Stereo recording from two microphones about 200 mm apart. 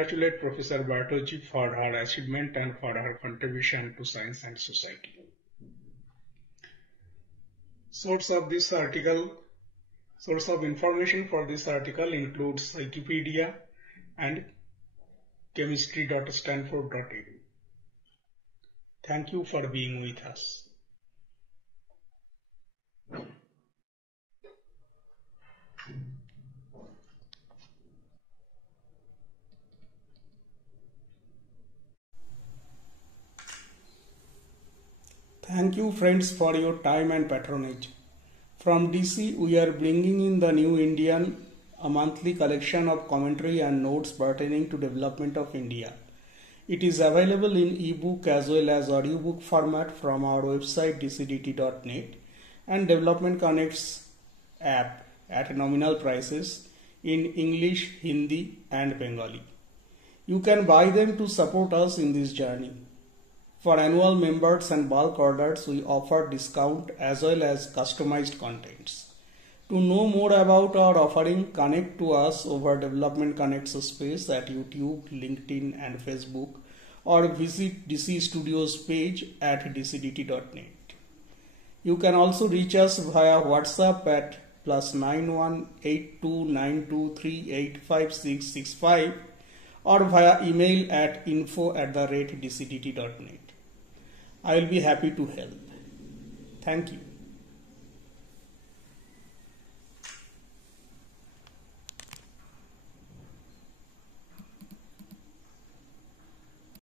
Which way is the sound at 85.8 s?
40° right (ahead or behind).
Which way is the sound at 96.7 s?
40° right (ahead or behind).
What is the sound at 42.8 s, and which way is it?
A man's voice, 40° right (ahead or behind).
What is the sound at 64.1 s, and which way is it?
Speech, 35° right (ahead or behind).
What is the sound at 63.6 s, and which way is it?
A man's voice, 40° right (ahead or behind).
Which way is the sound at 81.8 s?
40° right (ahead or behind).